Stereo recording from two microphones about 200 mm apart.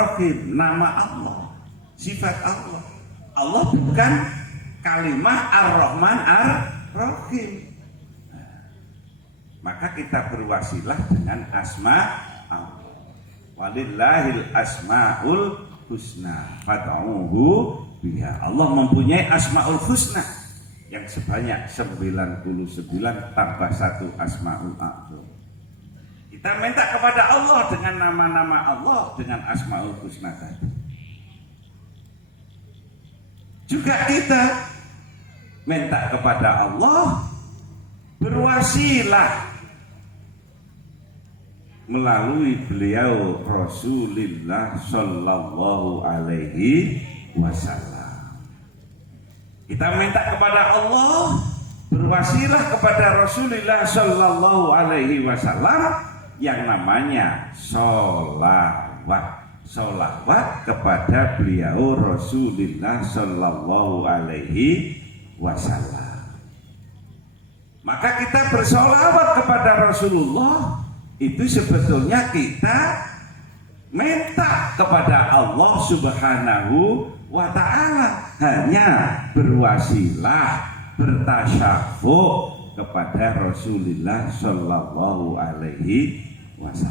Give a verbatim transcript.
Ar-Rahim, nama Allah, sifat Allah. Allah bukan kalimah Ar-Rahman Ar-Rahim. Maka kita berwasilah dengan asma Allah. Walillahil asmaul husna fad'uhu biha. Allah mempunyai asmaul husna yang sebanyak sembilan puluh sembilan tambah satu asmaul a'zam. Kita minta kepada Allah dengan nama-nama Allah, dengan asmaul husna tadi. Juga kita minta kepada Allah berwasilah melalui beliau Rasulullah Sallallahu Alaihi Wasallam. Kita minta kepada Allah berwasilah kepada Rasulullah Sallallahu Alaihi Wasallam yang namanya sholawat. Sholawat kepada beliau Rasulullah Sallallahu Alaihi Wasallam. Maka kita bersolawat kepada Rasulullah, itu sebetulnya kita minta kepada Allah Subhanahu wa ta'ala, hanya berwasilah, bertasyafuq kepada Rasulullah Sallallahu Alaihi Wasallam.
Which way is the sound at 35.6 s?
50° left (ahead or behind).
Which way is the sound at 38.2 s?
55° left (ahead or behind).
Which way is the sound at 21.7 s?
55° left (ahead or behind).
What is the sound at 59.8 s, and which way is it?
Speech, 55° left (ahead or behind).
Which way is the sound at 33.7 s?
55° left (ahead or behind).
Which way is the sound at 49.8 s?
55° left (ahead or behind).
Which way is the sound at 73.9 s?
55° left (ahead or behind).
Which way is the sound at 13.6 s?
55° left (ahead or behind).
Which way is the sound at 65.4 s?
55° left (ahead or behind).